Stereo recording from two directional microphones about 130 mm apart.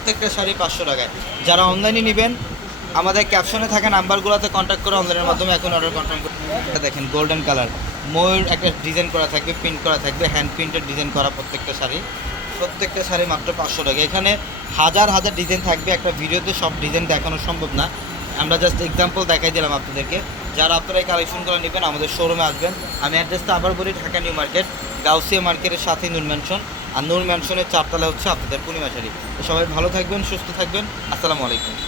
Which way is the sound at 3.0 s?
55° right (ahead or behind).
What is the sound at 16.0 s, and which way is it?
Speech, 90° right.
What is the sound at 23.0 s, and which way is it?
Speech, 60° right (ahead or behind).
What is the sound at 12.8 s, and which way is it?
Speech, 90° right.